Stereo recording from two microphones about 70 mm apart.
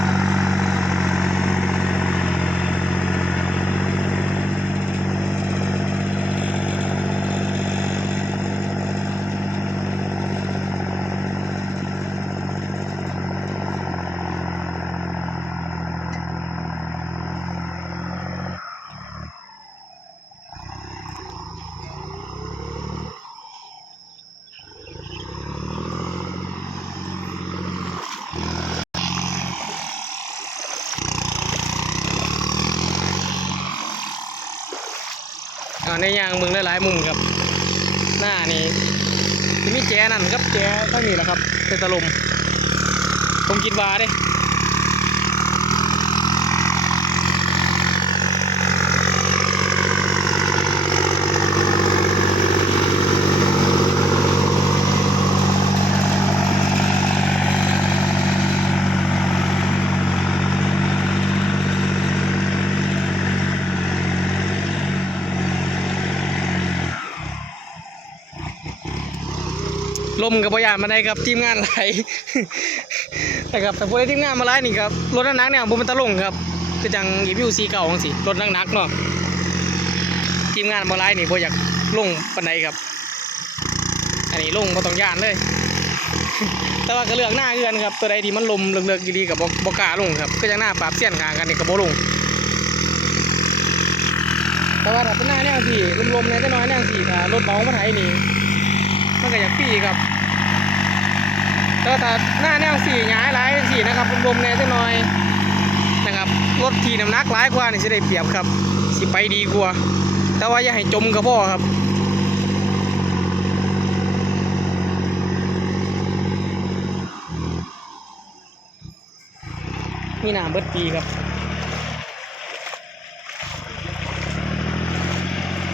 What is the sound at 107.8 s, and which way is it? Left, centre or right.
Speech, left.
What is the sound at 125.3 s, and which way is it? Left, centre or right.
Vehicle, centre.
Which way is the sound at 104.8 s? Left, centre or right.
Centre.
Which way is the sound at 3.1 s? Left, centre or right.
Centre.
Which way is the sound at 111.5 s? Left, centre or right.
Left.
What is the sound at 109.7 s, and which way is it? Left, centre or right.
Vehicle, left.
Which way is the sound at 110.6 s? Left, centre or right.
Left.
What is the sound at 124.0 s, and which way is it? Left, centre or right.
Vehicle, centre.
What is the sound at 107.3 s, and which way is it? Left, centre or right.
Speech, left.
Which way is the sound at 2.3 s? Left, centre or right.
Centre.